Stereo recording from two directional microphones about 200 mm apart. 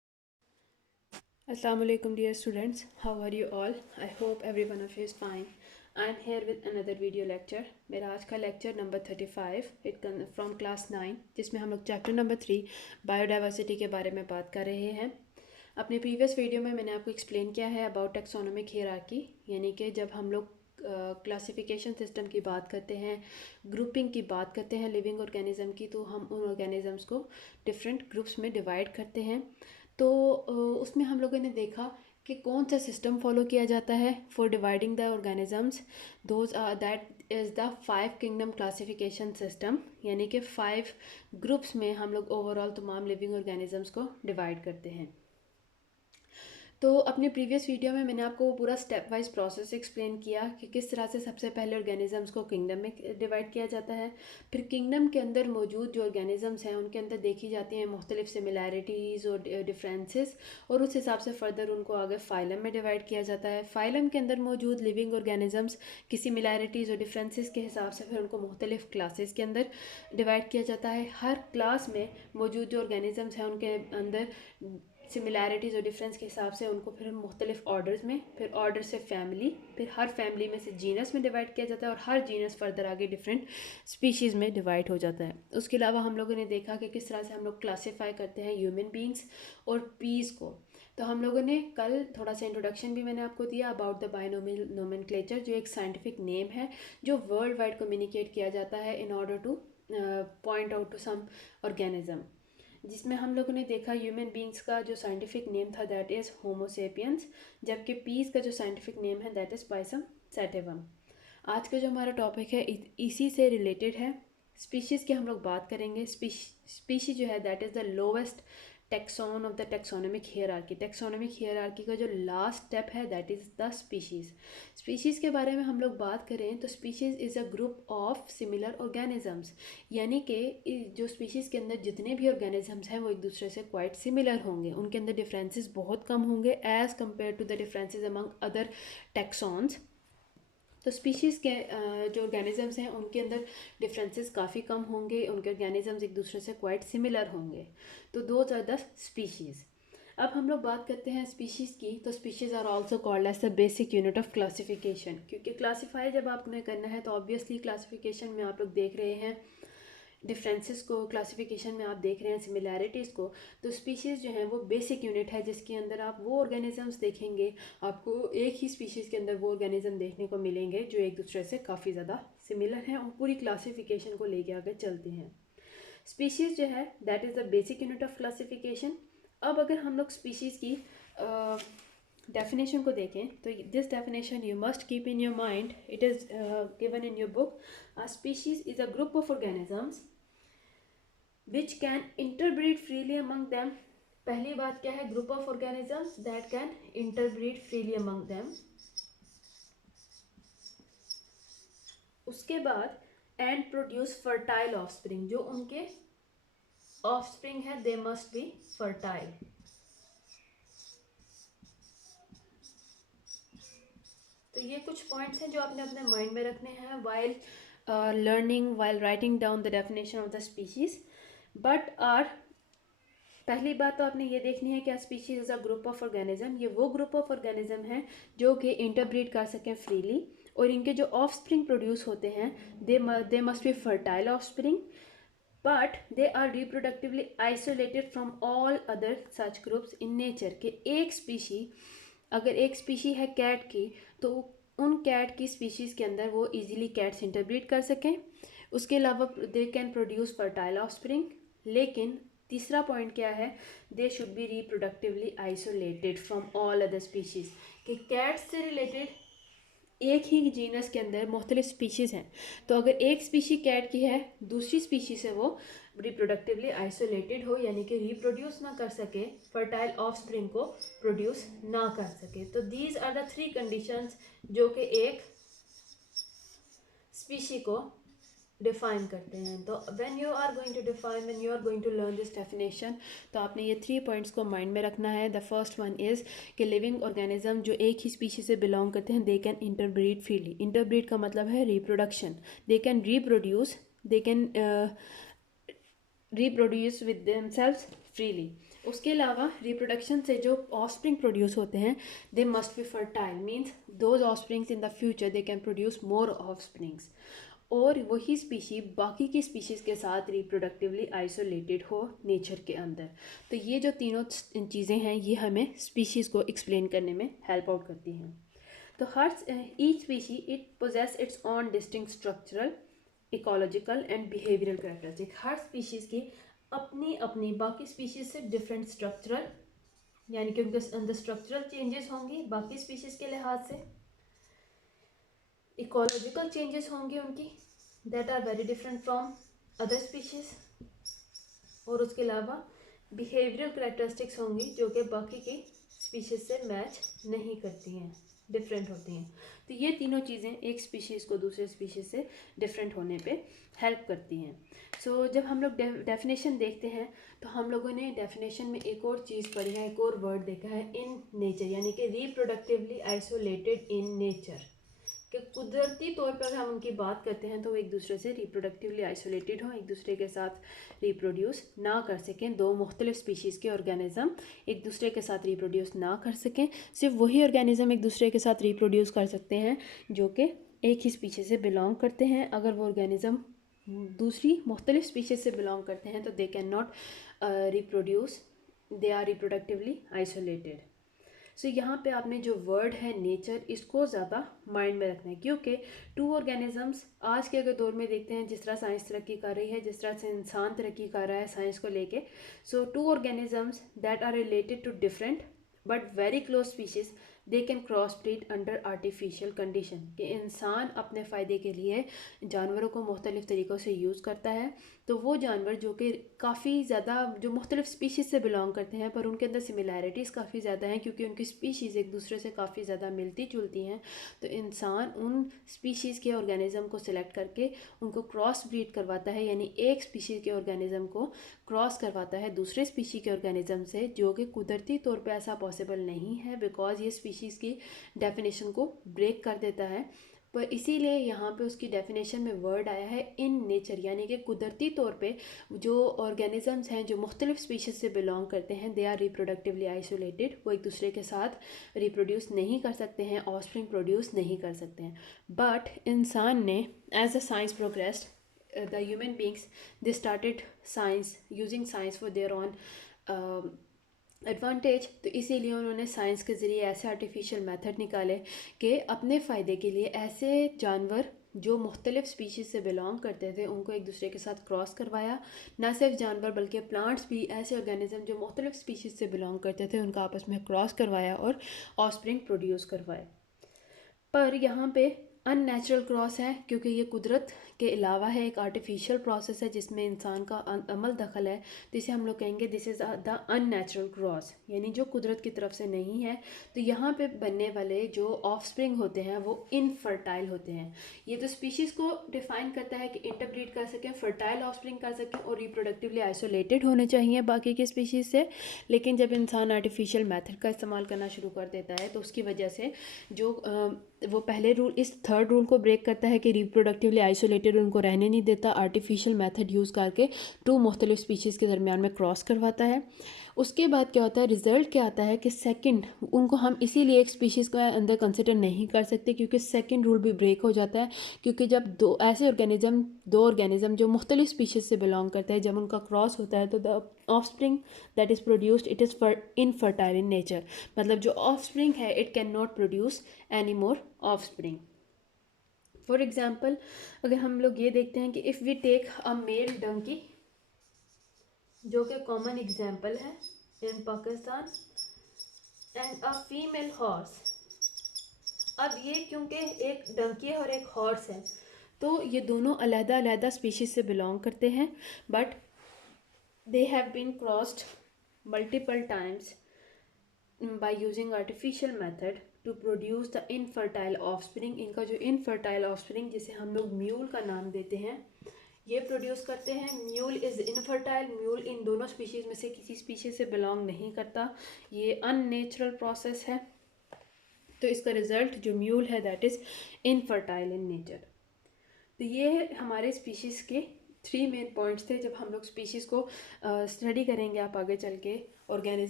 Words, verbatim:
Assalamu alaikum dear students, how are you all? I hope every one of you is fine. I am here with another video lecture. मेरा आज का lecture number thirty-five it comes from class nine जिसमें हम लोग chapter number three biodiversity के बारे में बात कर रहे हैं. अपने previous video में मैंने आपको explain किया है about taxonomic hierarchy, यानी कि जब हम लोग क्लासिफिकेशन uh, सिस्टम की बात करते हैं, ग्रुपिंग की बात करते हैं लिविंग ऑर्गेनिज़म की, तो हम उन ऑर्गेनिज़म्स को डिफरेंट ग्रुप्स में डिवाइड करते हैं. तो uh, उसमें हम लोगों ने देखा कि कौन सा सिस्टम फॉलो किया जाता है for dividing the organisms. Those are that is the five kingdom classification system, यानी कि फाइव ग्रुप्स में हम लोग ओवरऑल तमाम लिविंग ऑर्गेनिज़म्स को डिवाइड करते हैं. तो अपने प्रीवियस वीडियो में मैंने आपको पूरा स्टेप वाइज प्रोसेस एक्सप्लेन किया कि किस तरह से सबसे पहले ऑर्गेनिज़म्स को किंगडम में डिवाइड किया जाता है. फिर किंगडम के अंदर मौजूद जो ऑर्गेनिज़म्स हैं उनके अंदर देखी जाती हैं मुख्तलिफ सिमिलैरिटीज़ और डिफरेंसेस, और उस हिसाब से फ़र्दर उनको आगे फाइलम में डिवाइड किया जाता है. फाइलम के अंदर मौजूद लिविंग ऑर्गेनिज़म्स की सिमिलैरिटीज़ और डिफरेंसेस के हिसाब से फिर उनको मुख्तलिफ क्लासेस के अंदर डिवाइड किया जाता है. हर क्लास में मौजूद जो ऑर्गेनिज़म्स हैं उनके अंदर सिमिलैरिटीज़ और डिफरेंस के हिसाब से उनको फिर मुख्तलिफ ऑर्डर्स में, फिर ऑर्डर से फैमिली, फिर हर फैमिली में से जीनस में डिवाइड किया जाता है, और हर जीनस फर्दर आगे डिफरेंट स्पीशीज़ में डिवाइड हो जाता है. उसके अलावा हम लोगों ने देखा कि किस तरह से हम लोग क्लासीफाई करते हैं ह्यूमन बींग्स और पीस को. तो हम लोगों ने कल थोड़ा सा इंट्रोडक्शन भी मैंने आपको दिया अबाउट द बायनोमियल नोमेनक्लेचर, जो एक साइंटिफिक नेम है जो वर्ल्ड वाइड कम्युनिकेट किया जाता है in order two point out to some organism, जिसमें हम लोगों ने देखा ह्यूमन बींग्स का जो साइंटिफिक नेम था दैट इज़ होमो सेपियंस, जबकि पीस का जो साइंटिफिक नेम है दैट इज़ पायसम सैटिवम. आज का जो हमारा टॉपिक है इसी से रिलेटेड है. स्पीशीज़ की हम लोग बात करेंगे. स्पीशी जो है that is the lowest taxon of the taxonomic hierarchy. Taxonomic hierarchy का जो लास्ट स्टेप है that is the species. Species के बारे में हम लोग बात करें तो species is a group of similar organisms, यानी कि जो स्पीशीज़ के अंदर जितने भी ऑर्गेनिज़म्स हैं वो एक दूसरे से क्वाइट सिमिलर होंगे. उनके अंदर डिफरेंसेस बहुत कम होंगे as compare to the differences among other टैक्सॉन्स. तो स्पीशीज़ के जो ऑर्गेनिज़म्स हैं उनके अंदर डिफरेंसेस काफ़ी कम होंगे, उनके ऑर्गेनिज़म्स एक दूसरे से क्वाइट सिमिलर होंगे. तो दोज आर द स्पीशीज़. अब हम लोग बात करते हैं स्पीशीज़ की. तो species are also called as the basic unit of classification, क्योंकि क्लासीफाई जब आपने करना है तो ऑब्वियसली क्लासिफिकेशन में आप लोग देख रहे हैं डिफरेंसेस को, क्लासिफिकेशन में आप देख रहे हैं सिमिलैरिटीज़ को, तो स्पीशीज़ जो है वो बेसिक यूनिट है जिसके अंदर आप वो ऑर्गेनिजम्स देखेंगे, आपको एक ही स्पीशीज़ के अंदर वो ऑर्गेनिज्म देखने को मिलेंगे जो एक दूसरे से काफ़ी ज़्यादा सिमिलर हैं और पूरी क्लासिफिकेशन को लेके आगे चलते हैं। स्पीशीज़ जो है that is the basic unit of classification. अब अगर हम लोग स्पीशीज़ की डेफिनेशन को देखें तो this definition you must keep in your mind, it is given in your book. A species is a group of organisms which can interbreed freely among them। पहली बात क्या है, group of organisms that can interbreed freely among them। उसके बाद and produce fertile offspring, जो उनके offspring है they must be fertile। तो ये कुछ पॉइंट्स हैं जो आपने अपने माइंड में रखने हैं while uh, learning, while writing down the definition of the species। But are पहली बात तो आपने ये देखनी है कि species is a group of organism, ये वो ग्रुप ऑफ ऑर्गेनिज्म हैं जो कि इंटरब्रीड कर सकें फ्रीली, और इनके जो ऑफ स्प्रिंग प्रोड्यूस होते हैं दे they must be fertile of spring, but they are reproductively isolated from all other such groups in nature. के एक स्पीशी, अगर एक स्पीशी है कैट की, तो उन कैट की स्पीशीज़ के अंदर वो ईजिली कैट्स इंटरब्रीड कर सकें। उसके अलावा they can produce fertile of spring, लेकिन तीसरा पॉइंट क्या है, they should be reproductively isolated from all other species. कि कैट्स से रिलेटेड एक ही जीनस के अंदर मुख्तलिफ स्पीशीज़ हैं, तो अगर एक स्पीशी कैट की है, दूसरी स्पीशी से वो रिप्रोडक्टिवली आइसोलेटेड हो, यानी कि रिप्रोड्यूस ना कर सके, फर्टाइल ऑफस्प्रिंग को प्रोड्यूस ना कर सके। तो these are the three conditions जो कि एक स्पीशी को डिफाइन करते हैं। तो when you are going to define, when you are going to learn this definition, तो आपने ये थ्री पॉइंट्स को माइंड में रखना है। द फर्स्ट वन इज़ कि लिविंग ऑर्गेनिज्म जो एक ही स्पीशीज से बिलोंग करते हैं, they can interbreed freely. Interbreed का मतलब है reproduction, they can reproduce, they can reproduce with themselves freely. उसके अलावा रिप्रोडक्शन से जो ऑफस्प्रिंग प्रोड्यूस होते हैं, they must be fertile, means those offsprings in the future they can produce more offsprings. और वही स्पीशी बाकी की स्पीशीज़ के साथ रिप्रोडक्टिवली आइसोलेटेड हो नेचर के अंदर। तो ये जो तीनों चीज़ें हैं ये हमें स्पीशीज़ को एक्सप्लेन करने में हेल्प आउट करती हैं। तो हर each species it poses its own distinct structural, ecological and behavioural characteristic. Her species की अपनी अपनी बाकी स्पीशीज़ से डिफरेंट स्ट्रक्चरल, यानी कि उनके अंदर स्ट्रक्चरल चेंजेस होंगी बाकी स्पीशीज़ के लिहाज से, इकोलॉजिकल चेंजेस होंगे उनकी that are very different from other species, और उसके अलावा बिहेवियरल कैरेक्टरिस्टिक्स होंगी जो कि बाकी की स्पीशीज़ से मैच नहीं करती हैं, डिफरेंट होती हैं। तो ये तीनों चीज़ें एक स्पीशीज़ को दूसरे स्पीशीज़ से डिफरेंट होने पे हेल्प करती हैं। सो so, जब हम लोग डेफिनेशन देखते हैं तो हम लोगों ने डेफिनेशन में एक और चीज़ पढ़ी है, एक और वर्ड देखा है, इन नेचर, यानी कि रिप्रोडक्टिवली आइसोलेटेड इन नेचर, कि कुदरती तौर पर हम उनकी बात करते हैं तो वो एक दूसरे से रिप्रोडक्टिवली आइसोलेटेड हों, एक दूसरे के साथ रिप्रोड्यूस ना कर सकें। दो मुख्तलिफ स्पीशीज़ के ऑर्गेनिज़म एक दूसरे के साथ रिप्रोड्यूस ना कर सकें, सिर्फ वही ऑर्गेनिज़म एक दूसरे के साथ रिप्रोड्यूस कर सकते हैं जो कि एक ही स्पीशीज़ से बिलोंग करते हैं। अगर वो ऑर्गेनिज़म दूसरी मुख्तलिफ स्पीशीज़ से बिलोंग करते हैं तो they can not reproduce, they are reproductively isolated. So so, यहाँ पे आपने जो वर्ड है नेचर, इसको ज़्यादा माइंड में रखना है, क्योंकि टू ऑर्गेनिज़म्स आज के अगर दौर में देखते हैं जिस तरह साइंस तरक्की कर रही है, जिस तरह से इंसान तरक्की कर रहा है साइंस को लेके, सो to organisms that are related to different but very close species they can cross breed under artificial condition, कि इंसान अपने फ़ायदे के लिए जानवरों को मुख्तलिफ़ तरीक़ों से यूज़ करता है। तो वो जानवर जो कि काफ़ी ज़्यादा जो मुख्तलिफ़ स्पीशीज़ से बिलोंग करते हैं पर उनके अंदर सिमिलैरिटीज़ काफ़ी ज़्यादा हैं, क्योंकि उनकी स्पीशीज़ एक दूसरे से काफ़ी ज़्यादा मिलती जुलती हैं, तो इंसान उन स्पीशीज़ के ऑर्गेनिज़म को सिलेक्ट करके उनको क्रॉस ब्रीड करवाता है, यानी एक स्पीशीज़ के ऑर्गेनिज़म को क्रॉस करवाता है दूसरे स्पीशी के ऑर्गेनिज़म से, जो कि कुदरती तौर पर ऐसा पॉसिबल नहीं है, बिकॉज ये स्पीशीज़ की डेफिनेशन को ब्रेक कर देता है। पर इसीलिए यहाँ पे उसकी डेफिनेशन में वर्ड आया है इन नेचर, यानी कि कुदरती तौर पे जो ऑर्गेनिज़म्स हैं जो मुख्तलिफ स्पीशीज़ से बिलोंग करते हैं, दे आर रिप्रोडक्टिवली आइसोलेटेड, वो एक दूसरे के साथ रिप्रोड्यूस नहीं कर सकते हैं, ऑफस्प्रिंग प्रोड्यूस नहीं कर सकते हैं। बट इंसान ने as a science progressed, the human beings they started science using science for their on advantage, तो इसीलिए उन्होंने साइंस के ज़रिए ऐसे आर्टिफिशियल मेथड निकाले कि अपने फ़ायदे के लिए ऐसे जानवर जो मुख्तलिफ स्पीशीज़ से बिलोंग करते थे उनको एक दूसरे के साथ क्रॉस करवाया। ना सिर्फ जानवर बल्कि प्लांट्स भी ऐसे ऑर्गेनिज़म जो मुख्तलिफ स्पीशीज़ से बिलोंग करते थे उनका आपस में क्रॉस करवाया और ऑफस्प्रिंग प्रोड्यूस करवाए। पर यहाँ पे अननेचुरल क्रॉस है, क्योंकि ये कुदरत के अलावा है, एक आर्टिफिशियल प्रोसेस है जिसमें इंसान का अमल दखल है, तो इसे हम लोग कहेंगे this is the unnatural cross, यानी जो कुदरत की तरफ से नहीं है। तो यहाँ पे बनने वाले जो ऑफस्प्रिंग होते हैं वो इनफर्टाइल होते हैं। ये तो स्पीशीज़ को डिफ़ाइन करता है कि इंटरब्रीड कर सकें, फर्टाइल ऑफस्प्रिंग कर सकें और रिप्रोडक्टिवली आइसोलेटेड होने चाहिए बाकी के स्पीशीज़ से। लेकिन जब इंसान आर्टिफिशियल मेथड का इस्तेमाल करना शुरू कर देता है तो उसकी वजह से जो आ, वो पहले रूल, इस थर्ड रूल को ब्रेक करता है कि रिप्रोडक्टिवली आइसोलेटेड उनको रहने नहीं देता, आर्टिफिशियल मेथड यूज़ करके टू मुख्तलिफ स्पीशीज़ के दरमियान में क्रॉस करवाता है। उसके बाद क्या होता है, रिज़ल्ट क्या आता है कि सेकंड, उनको हम इसीलिए एक स्पीशीज़ को अंदर कंसिडर नहीं कर सकते क्योंकि सेकंड रूल भी ब्रेक हो जाता है, क्योंकि जब दो ऐसे ऑर्गेनिज़म दो ऑर्गेनिज़म जो मुख्तलिफ स्पीशीज़ से बिलोंग करते हैं जब उनका क्रॉस होता है तो the offspring that is produced it is infertile in nature, मतलब जो ऑफस्प्रिंग है it can not produce any more offspring. For example अगर हम लोग ये देखते हैं कि if we take a mail Dunki, जो कि कॉमन एग्जाम्पल है इन Pakistan, and a female horse. अब ये क्योंकि एक डंकी है और एक हॉर्स है तो ये दोनों अलहदा अलहदा स्पीशीज़ से बिलोंग करते हैं, but they have been crossed multiple times by using artificial method to produce the infertile offspring. इनका जो इनफर्टाइल ऑफस्प्रिंग जिसे हम लोग म्यूल का नाम देते हैं ये प्रोड्यूस करते हैं। म्यूल इज़ इनफर्टाइल, म्यूल इन दोनों स्पीशीज़ में से किसी स्पीशीज़ से बिलोंग नहीं करता, ये अननेचुरल प्रोसेस है। तो इसका रिज़ल्ट जो म्यूल है that is infertile in nature. तो ये हमारे स्पीशीज़ के थ्री मेन पॉइंट्स थे। जब हम लोग स्पीशीज़ को स्टडी करेंगे आप आगे चल के ऑर्गेनिज्म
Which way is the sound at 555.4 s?
10° left (ahead or behind).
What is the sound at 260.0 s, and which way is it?
A woman's voice, 50° left (ahead or behind).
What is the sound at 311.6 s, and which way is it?
Speech, 40° left (ahead or behind).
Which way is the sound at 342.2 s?
15° left (ahead or behind).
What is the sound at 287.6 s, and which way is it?
A woman's voice, 40° left (ahead or behind).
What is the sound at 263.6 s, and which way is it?
A woman's voice, 40° left (ahead or behind).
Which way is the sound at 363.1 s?
10° left (ahead or behind).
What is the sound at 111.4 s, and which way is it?
A woman's voice, 45° left (ahead or behind).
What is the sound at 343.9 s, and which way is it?
Speech, 15° left (ahead or behind).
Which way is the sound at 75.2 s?
45° left (ahead or behind).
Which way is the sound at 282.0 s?
45° left (ahead or behind).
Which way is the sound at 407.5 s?
45° left (ahead or behind).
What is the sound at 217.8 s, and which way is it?
A woman's voice, 45° left (ahead or behind).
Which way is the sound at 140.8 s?
45° left (ahead or behind).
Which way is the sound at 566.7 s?
40° left (ahead or behind).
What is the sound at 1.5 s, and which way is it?
A woman's voice, 40° left (ahead or behind).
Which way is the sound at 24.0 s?
45° left (ahead or behind).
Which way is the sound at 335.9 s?
15° left (ahead or behind).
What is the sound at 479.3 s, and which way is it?
Speech, 40° left (ahead or behind).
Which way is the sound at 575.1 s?
45° left (ahead or behind).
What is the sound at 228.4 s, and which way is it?
A woman's voice, 45° left (ahead or behind).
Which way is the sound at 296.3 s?
45° left (ahead or behind).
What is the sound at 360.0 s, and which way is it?
Speech, 40° left (ahead or behind).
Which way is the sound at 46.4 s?
45° left (ahead or behind).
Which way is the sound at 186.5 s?
45° left (ahead or behind).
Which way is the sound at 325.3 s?
15° left (ahead or behind).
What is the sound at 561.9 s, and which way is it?
A woman's voice, 40° left (ahead or behind).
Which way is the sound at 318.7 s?
45° left (ahead or behind).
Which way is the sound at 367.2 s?
40° left (ahead or behind).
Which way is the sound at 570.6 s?
45° left (ahead or behind).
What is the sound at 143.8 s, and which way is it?
A woman's voice, 40° left (ahead or behind).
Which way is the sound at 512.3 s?
45° left (ahead or behind).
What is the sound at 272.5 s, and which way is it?
A woman's voice, 15° left (ahead or behind).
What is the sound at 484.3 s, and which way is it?
A woman's voice, 45° left (ahead or behind).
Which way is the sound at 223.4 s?
45° left (ahead or behind).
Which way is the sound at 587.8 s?
40° left (ahead or behind).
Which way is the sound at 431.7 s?
40° left (ahead or behind).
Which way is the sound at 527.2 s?
25° left (ahead or behind).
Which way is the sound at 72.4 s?
45° left (ahead or behind).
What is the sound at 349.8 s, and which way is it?
A woman's voice, 50° left (ahead or behind).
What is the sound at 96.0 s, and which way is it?
A woman's voice, 45° left (ahead or behind).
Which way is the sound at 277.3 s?
15° left (ahead or behind).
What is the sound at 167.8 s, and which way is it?
Speech, 40° left (ahead or behind).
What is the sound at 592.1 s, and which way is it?
Speech, 45° left (ahead or behind).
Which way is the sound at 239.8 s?
45° left (ahead or behind).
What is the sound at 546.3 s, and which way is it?
A woman's voice, 45° left (ahead or behind).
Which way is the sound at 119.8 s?
45° left (ahead or behind).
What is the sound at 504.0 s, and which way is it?
A woman's voice, 40° left (ahead or behind).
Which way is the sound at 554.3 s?
10° left (ahead or behind).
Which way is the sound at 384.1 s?
45° left (ahead or behind).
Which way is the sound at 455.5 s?
45° left (ahead or behind).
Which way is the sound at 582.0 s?
40° left (ahead or behind).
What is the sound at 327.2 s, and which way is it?
Speech, 15° left (ahead or behind).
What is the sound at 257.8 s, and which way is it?
A woman's voice, 15° left (ahead or behind).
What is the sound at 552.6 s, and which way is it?
A woman's voice, 15° left (ahead or behind).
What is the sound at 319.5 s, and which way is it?
Speech, 45° left (ahead or behind).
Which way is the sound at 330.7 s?
15° left (ahead or behind).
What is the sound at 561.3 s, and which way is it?
Speech, 25° left (ahead or behind).